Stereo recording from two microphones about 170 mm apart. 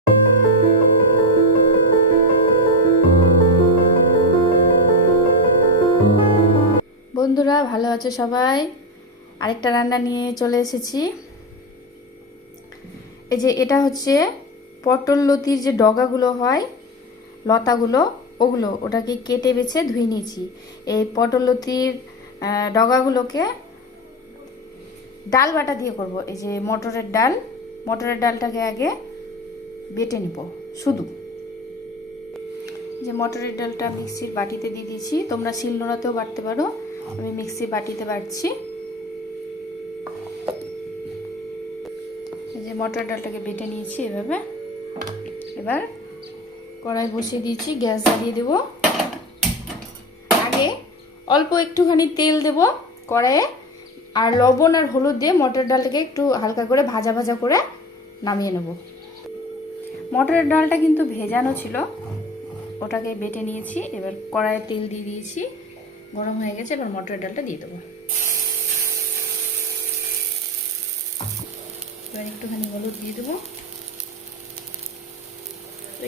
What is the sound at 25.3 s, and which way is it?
A woman's voice, 20° left (ahead or behind).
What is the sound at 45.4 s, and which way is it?
Music, 10° left (ahead or behind).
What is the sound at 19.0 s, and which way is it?
A woman's voice, 25° left (ahead or behind).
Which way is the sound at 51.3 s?
25° left (ahead or behind).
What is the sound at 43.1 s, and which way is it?
A woman's voice, 10° left (ahead or behind).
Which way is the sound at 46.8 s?
20° left (ahead or behind).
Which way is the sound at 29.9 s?
20° left (ahead or behind).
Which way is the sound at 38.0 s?
20° left (ahead or behind).